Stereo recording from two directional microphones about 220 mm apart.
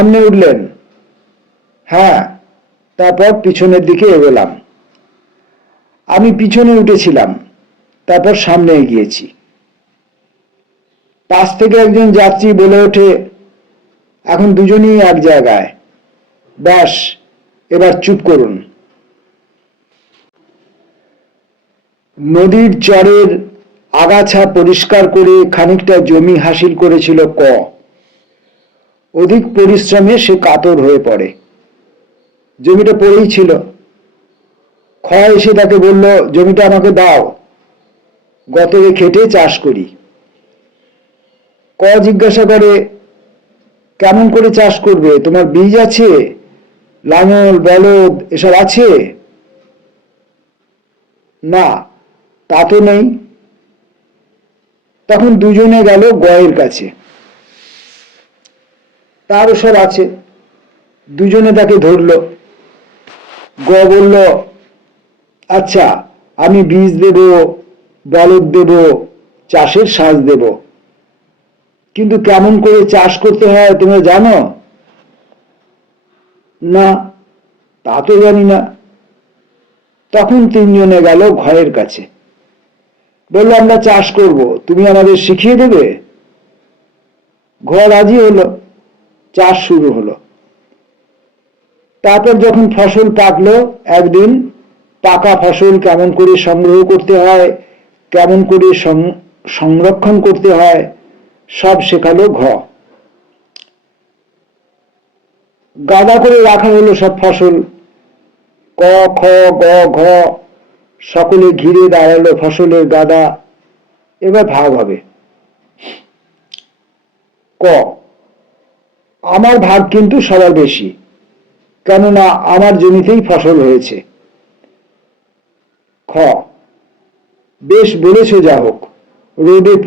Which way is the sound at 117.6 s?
35° right (ahead or behind).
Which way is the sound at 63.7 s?
35° right (ahead or behind).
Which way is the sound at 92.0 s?
35° right (ahead or behind).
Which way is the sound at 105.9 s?
30° right (ahead or behind).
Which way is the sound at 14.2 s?
35° right (ahead or behind).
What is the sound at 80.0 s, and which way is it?
A man's voice, 35° right (ahead or behind).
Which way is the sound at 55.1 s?
35° right (ahead or behind).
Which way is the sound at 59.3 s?
40° right (ahead or behind).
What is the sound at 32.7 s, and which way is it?
A man's voice, 45° right (ahead or behind).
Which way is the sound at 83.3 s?
35° right (ahead or behind).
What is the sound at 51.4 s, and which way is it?
A man's voice, 35° right (ahead or behind).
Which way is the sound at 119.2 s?
35° right (ahead or behind).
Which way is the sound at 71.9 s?
35° right (ahead or behind).